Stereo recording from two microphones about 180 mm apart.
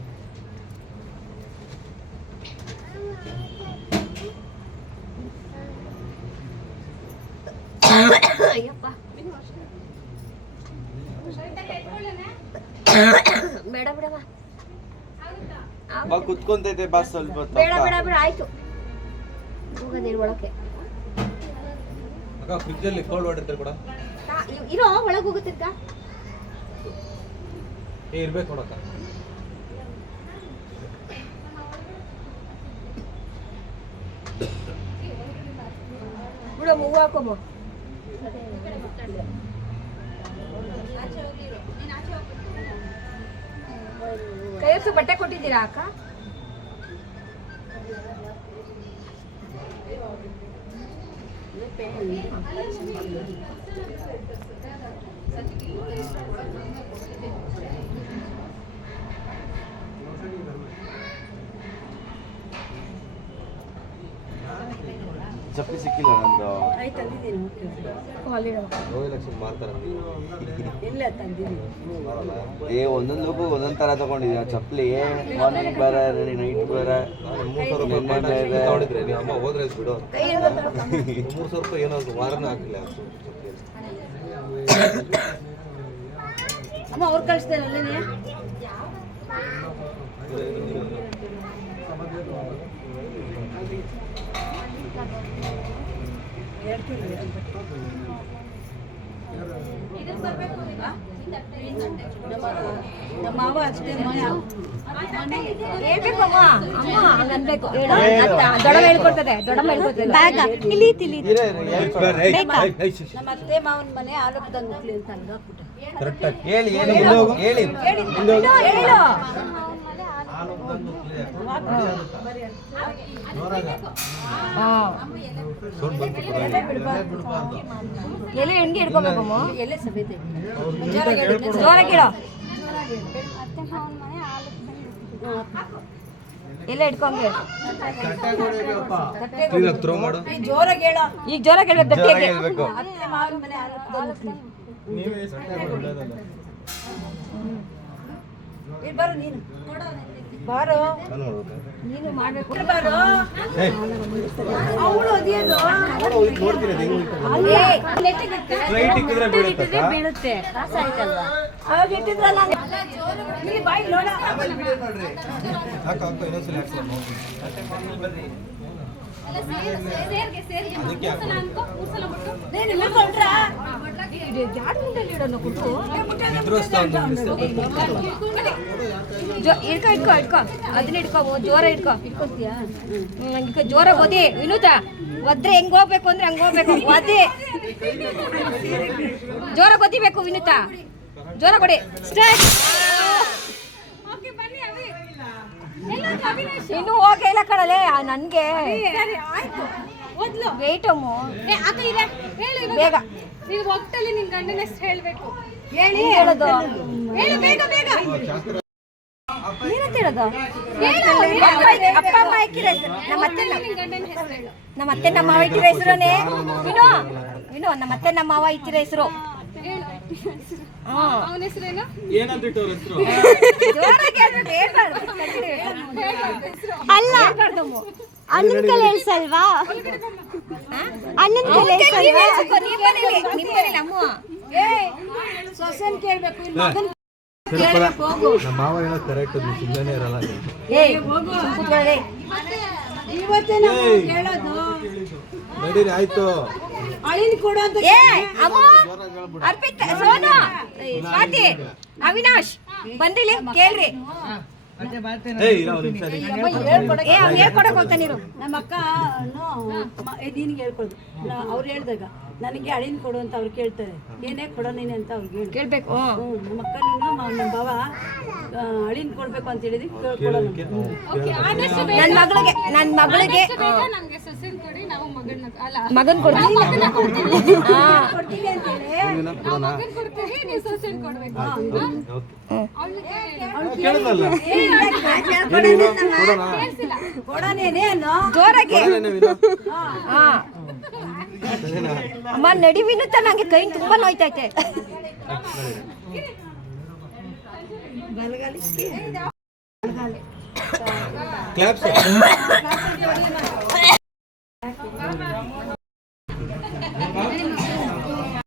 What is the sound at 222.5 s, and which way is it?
Speech, 30° left (ahead or behind).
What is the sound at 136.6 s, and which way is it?
A woman's voice, 30° left (ahead or behind).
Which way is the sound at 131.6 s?
35° left (ahead or behind).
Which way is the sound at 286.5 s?
15° left (ahead or behind).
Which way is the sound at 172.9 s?
25° left (ahead or behind).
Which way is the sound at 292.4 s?
45° right (ahead or behind).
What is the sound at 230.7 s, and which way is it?
A woman's voice, 50° right (ahead or behind).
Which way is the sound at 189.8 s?
55° left (ahead or behind).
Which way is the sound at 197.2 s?
15° left (ahead or behind).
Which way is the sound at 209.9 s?
40° right (ahead or behind).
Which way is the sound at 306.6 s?
55° left (ahead or behind).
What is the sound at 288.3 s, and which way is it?
A woman's voice, 50° right (ahead or behind).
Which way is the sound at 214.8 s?
50° right (ahead or behind).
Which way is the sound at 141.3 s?
30° left (ahead or behind).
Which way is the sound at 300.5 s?
15° left (ahead or behind).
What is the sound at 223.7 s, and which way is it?
A woman's voice, 55° right (ahead or behind).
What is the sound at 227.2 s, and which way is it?
A woman's voice, 45° right (ahead or behind).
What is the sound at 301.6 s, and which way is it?
Speech, 20° left (ahead or behind).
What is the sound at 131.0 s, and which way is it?
Speech, 20° left (ahead or behind).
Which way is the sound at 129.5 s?
20° left (ahead or behind).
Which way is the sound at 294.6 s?
20° right (ahead or behind).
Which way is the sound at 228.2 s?
5° right (ahead or behind).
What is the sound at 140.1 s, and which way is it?
A woman's voice, 15° left (ahead or behind).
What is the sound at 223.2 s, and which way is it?
A woman's voice, 5° right (ahead or behind).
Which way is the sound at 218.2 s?
30° right (ahead or behind).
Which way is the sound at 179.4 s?
55° left (ahead or behind).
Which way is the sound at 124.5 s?
35° left (ahead or behind).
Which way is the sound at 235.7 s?
20° left (ahead or behind).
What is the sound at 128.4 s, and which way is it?
A woman's voice, 30° left (ahead or behind).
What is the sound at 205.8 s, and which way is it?
Speech, 15° left (ahead or behind).